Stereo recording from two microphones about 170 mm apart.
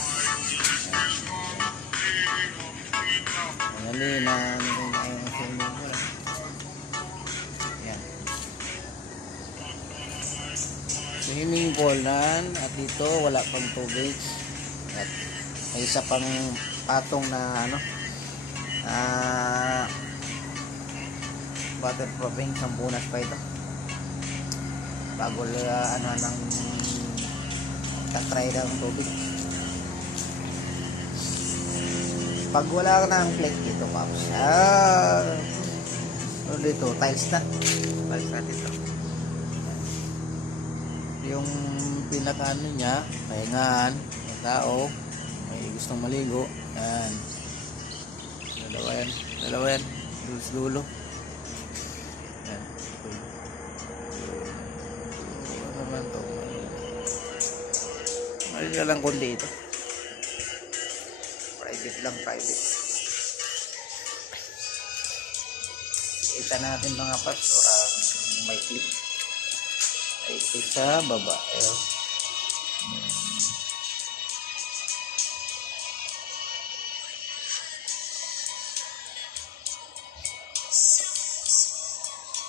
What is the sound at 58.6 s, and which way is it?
Speech, 15° left (ahead or behind).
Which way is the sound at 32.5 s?
25° left (ahead or behind).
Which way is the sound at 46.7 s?
25° left (ahead or behind).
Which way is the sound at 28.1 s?
25° left (ahead or behind).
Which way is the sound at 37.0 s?
20° left (ahead or behind).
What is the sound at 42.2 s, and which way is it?
Speech, 25° left (ahead or behind).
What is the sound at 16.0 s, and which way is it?
Speech, 35° left (ahead or behind).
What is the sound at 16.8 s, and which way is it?
Sheep, 25° left (ahead or behind).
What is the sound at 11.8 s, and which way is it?
Speech, 30° left (ahead or behind).